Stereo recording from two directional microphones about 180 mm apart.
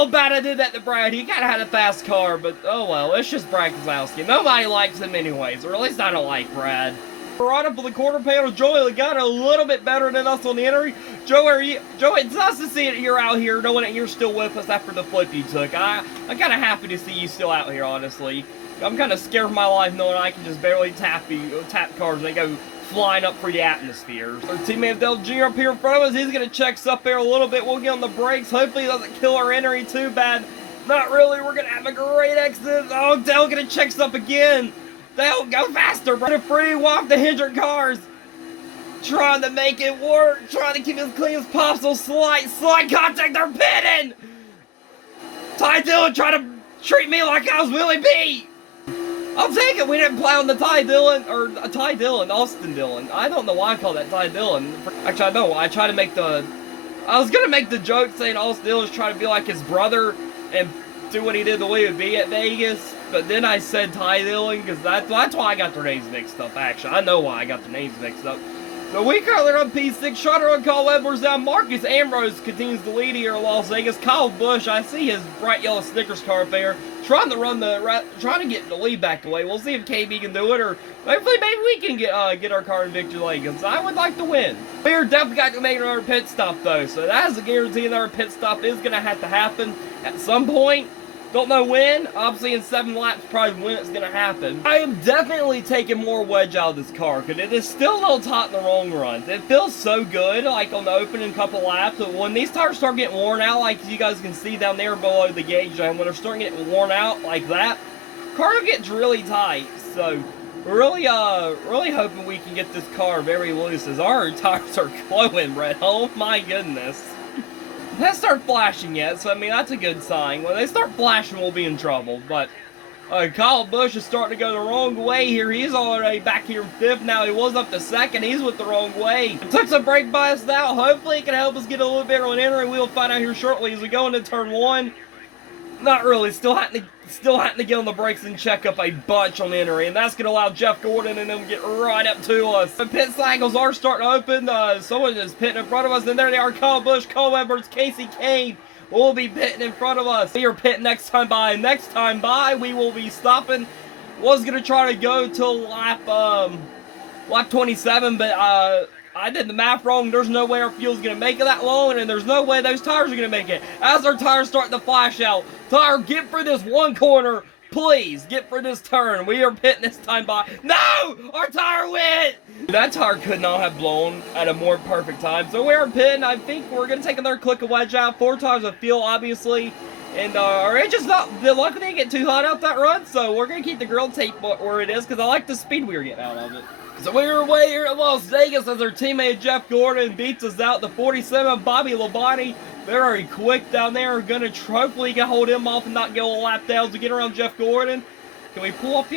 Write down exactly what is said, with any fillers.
bad I did that to Brad. He kind of had a fast car, but oh well, it's just Brad Keselowski. Nobody likes him anyways, or at least I don't like Brad. Right up for the quarter panel, Joey Logano a little bit better than us on the entry. Joey, are you, Joey, it's nice to see that you're out here, knowing that you're still with us after the flip you took. I, I'm kind of happy to see you still out here, honestly. I'm kind of scared for my life knowing I can just barely tap you, tap cars and they go flying up through the atmosphere. Our teammate Dale Junior up here in front of us, he's going to check us up there a little bit. We'll get on the brakes. Hopefully he doesn't kill our entry too bad. Not really. We're going to have a great exit. Oh, Dale going to check us up again. Dale, go faster, bro. Free off the Hendrick cars. Trying to make it work. Trying to keep it as clean as possible. Slight, slight contact. They're pitting. Ty Dillon trying to treat me like I was Willie B. I'll take it. We didn't play on the Ty Dillon, or uh, Ty Dillon, Austin Dillon. I don't know why I call that Ty Dillon. Actually, I know. I try to make the... I was going to make the joke saying Austin Dillon's trying to be like his brother and do what he did the way it would be at Vegas. But then I said Ty Dillon because that, that's why I got their names mixed up, actually. I know why I got their names mixed up. So we currently on P six. Shorter on Kyle Edwards down. Marcus Ambrose continues to lead here in Las Vegas. Kyle Busch, I see his bright yellow Snickers car up there. Trying to run the, trying to get the lead back away. We'll see if K B can do it, or hopefully maybe we can get uh, get our car in victory lane, because I would like to win. We're definitely got to make another pit stop though, so that is a guarantee that our pit stop is going to have to happen at some point. Don't know when. Obviously in seven laps probably when it's going to happen. I am definitely taking more wedge out of this car because it is still a little taut in the long runs. It feels so good like on the opening couple laps, but when these tires start getting worn out, like you guys can see down there below the gauge, and when they're starting getting worn out like that, car gets really tight. So we're really uh really hoping we can get this car very loose as our tires are glowing red. Oh my goodness. They haven't started flashing yet, so I mean that's a good sign. When they start flashing, we'll be in trouble. But uh, Kyle Busch is starting to go the wrong way here. He's already back here in fifth now. He was up to second. He's with the wrong way. Took some brake bias now. Hopefully it can help us get a little bit on entry. We'll find out here shortly as we go into turn one. Not really. Still having to, still having to get on the brakes and check up a bunch on entry, and that's going to allow Jeff Gordon and them to get right up to us. The pit cycles are starting to open. Uh, someone is pitting in front of us, and there they are. Kyle Busch, Cole Edwards, Casey Kane will be pitting in front of us. We are pitting next time by. Next time by, we will be stopping. Was going to try to go to lap um, lap twenty-seven, but uh. I did the math wrong. There's no way our fuel's going to make it that long, and there's no way those tires are going to make it. As our tires start to flash out, tire, get for this one corner. Please, get for this turn. We are pitting this time by. No! Our tire went! That tire could not have blown at a more perfect time. So we're pitting. I think we're going to take another click of wedge out. Four tires of fuel, obviously. And uh, our engine's not, the luck didn't get too hot out that run, so we're going to keep the grill tape where it is, because I like the speed we were getting out of it. So we were away here at Las Vegas as our teammate Jeff Gordon beats us out. The forty-seven, Bobby Labonte, very quick down there. We're going to hopefully get hold him off and not get a lap down to get around Jeff Gordon. Can we pull up here?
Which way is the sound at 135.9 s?
45° left (ahead or behind).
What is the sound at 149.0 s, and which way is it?
Speech, 45° left (ahead or behind).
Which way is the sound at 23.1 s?
45° left (ahead or behind).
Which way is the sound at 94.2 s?
45° left (ahead or behind).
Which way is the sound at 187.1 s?
40° left (ahead or behind).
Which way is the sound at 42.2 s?
40° left (ahead or behind).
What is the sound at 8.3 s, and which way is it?
A woman's voice, 45° left (ahead or behind).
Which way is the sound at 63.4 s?
45° left (ahead or behind).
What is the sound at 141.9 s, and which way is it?
Speech, 45° left (ahead or behind).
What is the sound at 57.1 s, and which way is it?
A man's voice, 40° left (ahead or behind).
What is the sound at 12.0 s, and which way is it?
A woman's voice, 45° left (ahead or behind).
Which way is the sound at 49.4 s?
40° left (ahead or behind).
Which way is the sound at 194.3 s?
45° left (ahead or behind).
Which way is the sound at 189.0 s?
40° left (ahead or behind).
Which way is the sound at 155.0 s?
45° left (ahead or behind).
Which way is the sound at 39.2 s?
40° left (ahead or behind).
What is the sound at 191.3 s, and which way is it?
Speech, 40° left (ahead or behind).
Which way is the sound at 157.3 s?
45° left (ahead or behind).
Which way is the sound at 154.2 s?
45° left (ahead or behind).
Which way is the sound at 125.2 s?
45° left (ahead or behind).